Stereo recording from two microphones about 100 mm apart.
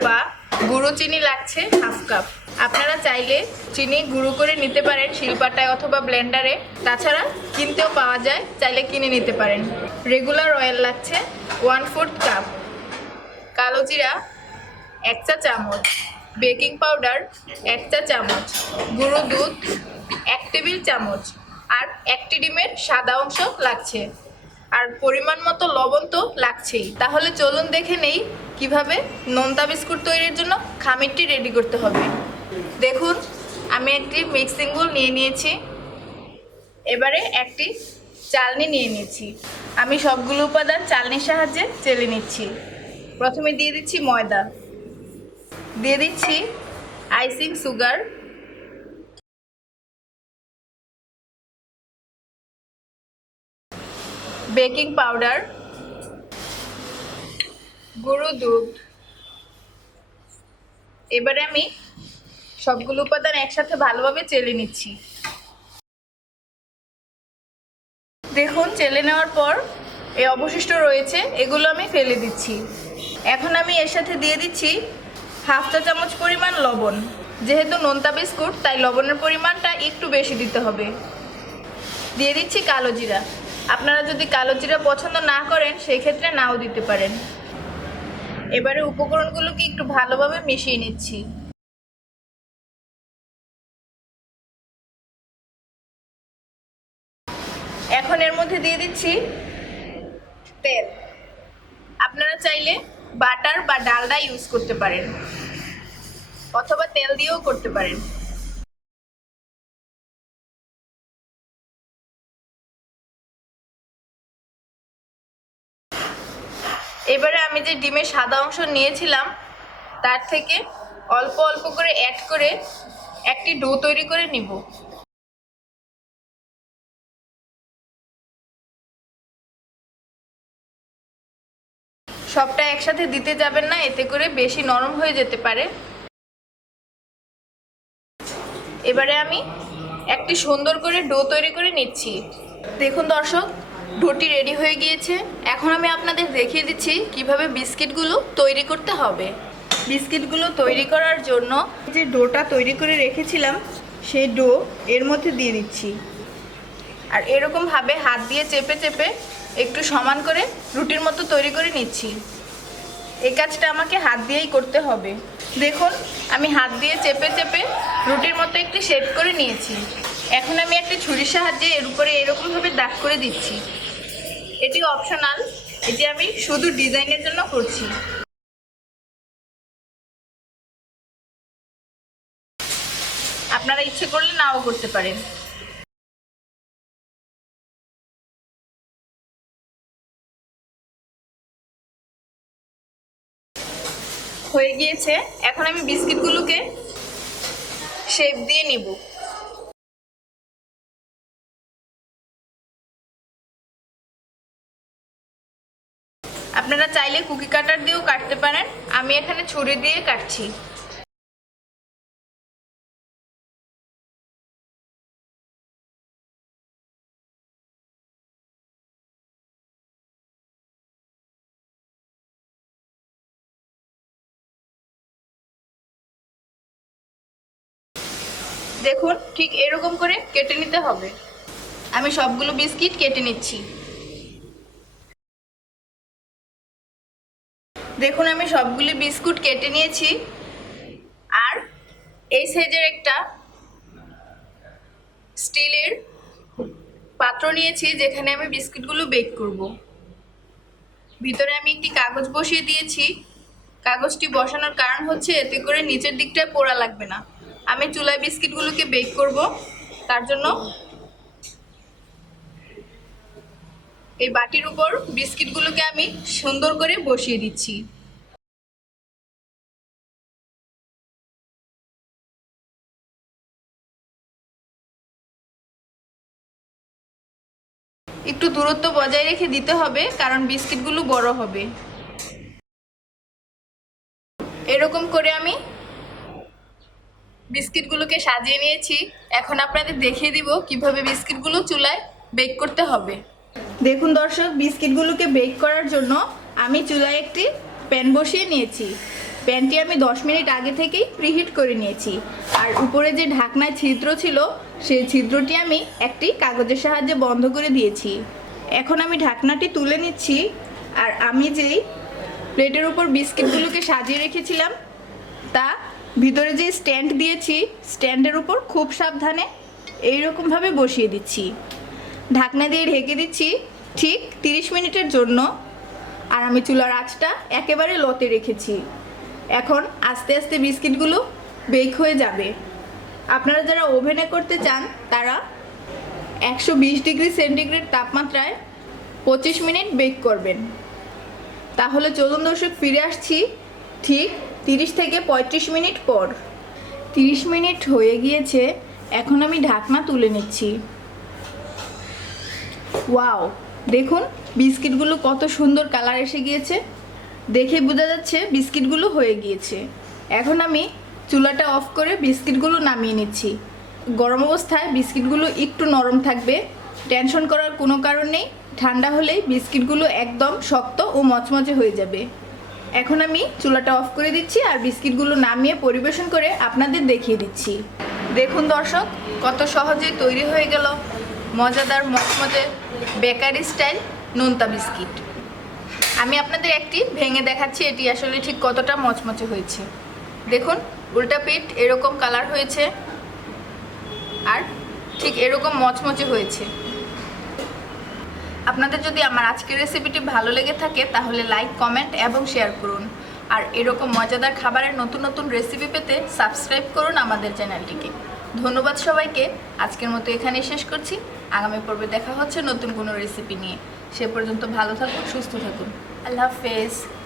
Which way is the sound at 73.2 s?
5° left (ahead or behind).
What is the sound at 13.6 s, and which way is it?
A woman's voice, centre (ahead or behind).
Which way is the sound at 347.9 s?
55° left (ahead or behind).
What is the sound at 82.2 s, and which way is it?
A woman's voice, 5° left (ahead or behind).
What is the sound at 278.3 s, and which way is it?
A woman's voice, centre (ahead or behind).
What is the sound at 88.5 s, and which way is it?
A woman's voice, centre (ahead or behind).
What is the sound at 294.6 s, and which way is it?
Speech, 90° left.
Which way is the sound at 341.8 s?
55° left (ahead or behind).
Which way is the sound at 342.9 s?
50° left (ahead or behind).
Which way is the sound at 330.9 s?
50° left (ahead or behind).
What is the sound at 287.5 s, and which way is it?
A woman's voice, centre (ahead or behind).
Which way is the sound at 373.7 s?
50° left (ahead or behind).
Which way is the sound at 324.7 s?
55° left (ahead or behind).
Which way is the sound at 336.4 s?
65° left (ahead or behind).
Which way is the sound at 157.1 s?
Centre (ahead or behind).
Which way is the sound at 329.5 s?
65° left (ahead or behind).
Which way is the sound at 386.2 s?
Centre (ahead or behind).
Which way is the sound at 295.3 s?
45° left (ahead or behind).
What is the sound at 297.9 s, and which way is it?
A woman's voice, 60° left (ahead or behind).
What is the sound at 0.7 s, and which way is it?
A woman's voice, centre (ahead or behind).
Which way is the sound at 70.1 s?
Centre (ahead or behind).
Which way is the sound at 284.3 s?
5° right (ahead or behind).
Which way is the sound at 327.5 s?
75° left (ahead or behind).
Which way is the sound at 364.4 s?
50° left (ahead or behind).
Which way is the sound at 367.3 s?
60° left (ahead or behind).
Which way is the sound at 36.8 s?
Centre (ahead or behind).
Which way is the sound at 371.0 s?
45° left (ahead or behind).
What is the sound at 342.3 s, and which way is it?
A woman's voice, 40° left (ahead or behind).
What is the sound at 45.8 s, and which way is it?
A woman's voice, 5° left (ahead or behind).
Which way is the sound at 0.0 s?
Centre (ahead or behind).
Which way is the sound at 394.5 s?
Centre (ahead or behind).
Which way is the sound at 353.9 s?
65° left (ahead or behind).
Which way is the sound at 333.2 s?
65° left (ahead or behind).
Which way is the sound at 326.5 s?
45° left (ahead or behind).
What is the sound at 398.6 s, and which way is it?
A woman's voice, centre (ahead or behind).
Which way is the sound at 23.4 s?
5° left (ahead or behind).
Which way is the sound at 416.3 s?
Centre (ahead or behind).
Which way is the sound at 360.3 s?
55° left (ahead or behind).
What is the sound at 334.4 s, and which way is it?
A woman's voice, 45° left (ahead or behind).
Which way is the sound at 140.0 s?
Centre (ahead or behind).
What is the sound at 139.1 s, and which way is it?
Music, centre (ahead or behind).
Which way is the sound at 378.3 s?
5° left (ahead or behind).